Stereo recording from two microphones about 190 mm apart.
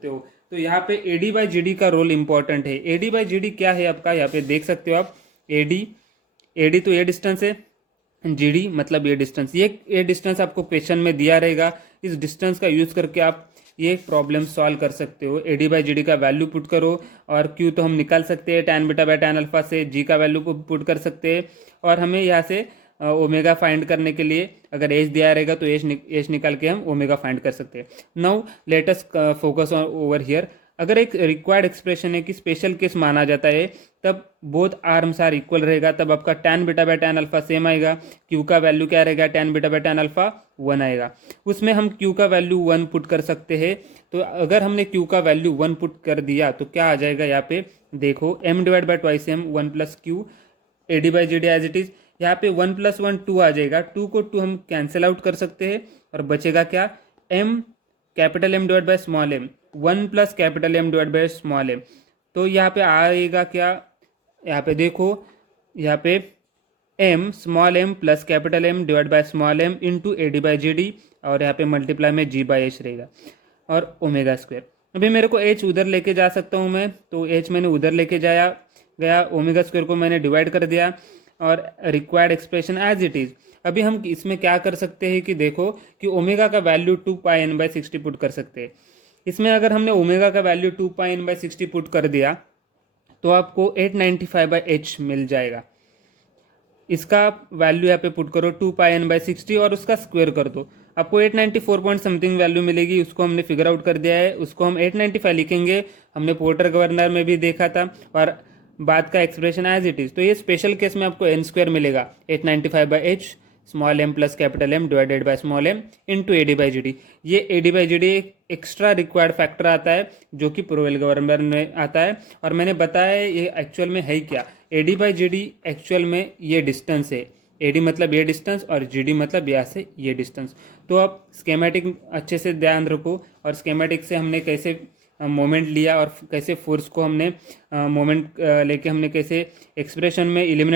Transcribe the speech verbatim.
हो। तो यहाँ पे एडी बाई जीडी का रोल इंपॉर्टेंट है। एडी बाई जीडी क्या है आपका, यहाँ पे देख सकते हो आप, एडी एडी तो ये डिस्टेंस है, जीडी मतलब ये डिस्टेंस, ये ये डिस्टेंस आपको क्वेश्चन में दिया रहेगा। इस डिस्टेंस का यूज़ करके आप ये प्रॉब्लम सॉल्व कर सकते हो। एडी बाई जीडी का वैल्यू पुट करो और क्यू तो हम निकाल सकते हैं tan beta by tan alpha से, जी का वैल्यू को पुट कर सकते हैं और हमें यहाँ से ओमेगा फाइंड करने के लिए अगर एच दिया रहेगा तो एच एच निकाल के हम ओमेगा फाइंड कर सकते हैं। Now let us focus on over here. अगर एक रिक्वायर्ड एक्सप्रेशन है कि स्पेशल केस माना जाता है तब बोथ आर्म्स आर इक्वल रहेगा, तब आपका tan beta by tan alpha same आएगा, क्यू का वैल्यू क्या रहेगा, tan beta by tan alpha one आएगा। उसमें हम क्यू का वैल्यू वन पुट कर सकते हैं। तो अगर हमने क्यू का वैल्यू वन पुट कर दिया तो क्या आ जाएगा, यहाँ पे देखो M divide by twice M one plus Q, AD by G D as it is. यहाँ पे वन प्लस वन टू आ जाएगा, टू को टू हम कैंसिल आउट कर सकते हैं और बचेगा क्या, M capital M divide by small M, one plus capital M divide by small M. तो यहाँ पे आएगा क्या, यहाँ पे देखो, यहाँ पे M small M plus capital M divide by small M into A D by G D और यहाँ पे मल्टीप्लाई में जी बाई एच रहेगा और ओमेगा स्क्वायर। अभी मेरे को एच उधर लेके जा सकता हूँ मैं, तो एच मैंने उधर लेके जाया गया, ओमेगा स्क्वायर को मैंने डिवाइड कर दिया और required expression as it is. अभी हम इसमें क्या कर सकते हैं कि देखो कि ओमेगा का value to pi N by sixty put कर सकते हैं। इसमें अगर हमने ओमेगा का value to pi N by sixty put कर दिया तो आपको eight ninety five by H मिल जाएगा। इसका वैल्यू यहाँ पे पुट करो to pi N by sixty और उसका स्क्वायर कर दो, आपको eight ninety four point something value मिलेगी। उसको हमने फिगर आउट कर दिया है, उसको हम एट नाइन्टी फाइव लिखेंगे, हमने पोर्टर गवर्नर में भी देखा था और बाद का एक्सप्रेशन एज इट इज। तो ये स्पेशल केस में आपको एन स्क्वायर मिलेगा, eight ninety five by H small M plus capital M divided by small M into A D by G D. ये A D by G D एक extra required factor आता है जो कि Porel governor में आता है और मैंने बताया ये एक्चुअल में है क्या। A D by G D actual में ये डिस्टेंस है, ए डी मतलब ये डिस्टेंस और जी डी मतलब यहाँ से ये डिस्टेंस। तो आप स्केमेटिक अच्छे से ध्यान रखो और स्केमेटिक से हमने कैसे मोमेंट लिया और कैसे फोर्स को हमने मोमेंट लेके हमने कैसे एक्सप्रेशन में इलिमिनेट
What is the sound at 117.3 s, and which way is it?
Speech, 50° right (ahead or behind).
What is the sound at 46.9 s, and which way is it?
Speech, 45° right (ahead or behind).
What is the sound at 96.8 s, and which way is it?
Speech, 50° right (ahead or behind).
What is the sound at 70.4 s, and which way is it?
A man's voice, 55° right (ahead or behind).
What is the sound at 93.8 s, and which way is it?
Speech, 50° right (ahead or behind).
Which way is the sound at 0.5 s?
50° right (ahead or behind).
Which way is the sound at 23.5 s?
50° right (ahead or behind).